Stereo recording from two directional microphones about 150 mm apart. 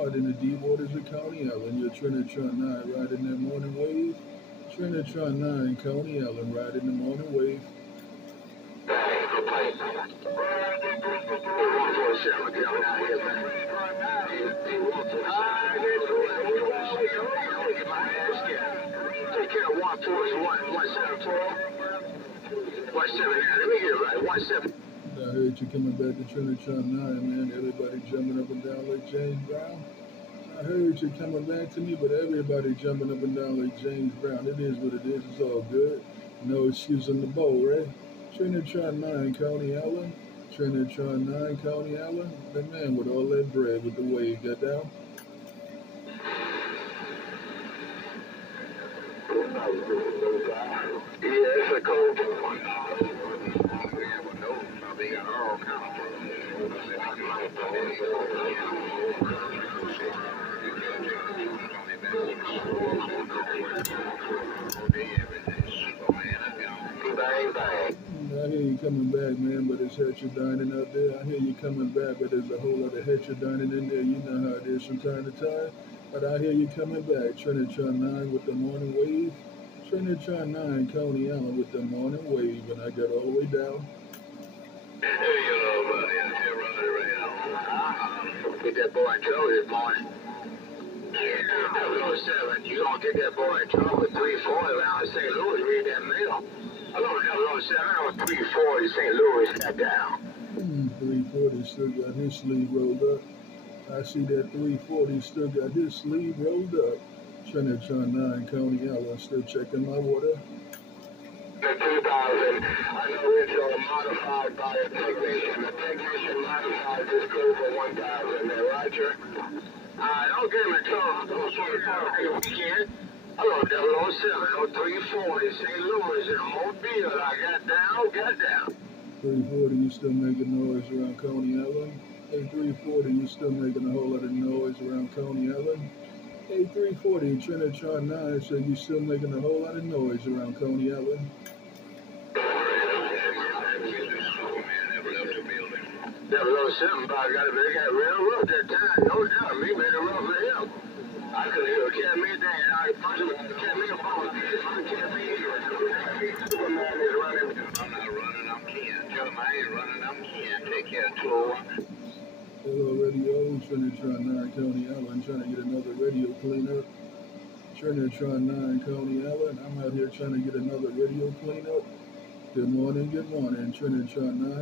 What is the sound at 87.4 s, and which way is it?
Speech, 25° left (ahead or behind).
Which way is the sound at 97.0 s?
30° left (ahead or behind).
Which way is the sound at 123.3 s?
30° left (ahead or behind).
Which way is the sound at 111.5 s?
30° left (ahead or behind).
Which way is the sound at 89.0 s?
30° left (ahead or behind).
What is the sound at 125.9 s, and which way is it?
Speech, 30° left (ahead or behind).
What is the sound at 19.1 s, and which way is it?
Speech, 30° left (ahead or behind).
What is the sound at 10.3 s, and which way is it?
Music, 30° left (ahead or behind).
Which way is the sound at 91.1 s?
30° left (ahead or behind).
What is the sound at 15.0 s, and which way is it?
Chatter, 30° left (ahead or behind).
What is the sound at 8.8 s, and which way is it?
Radio, 30° left (ahead or behind).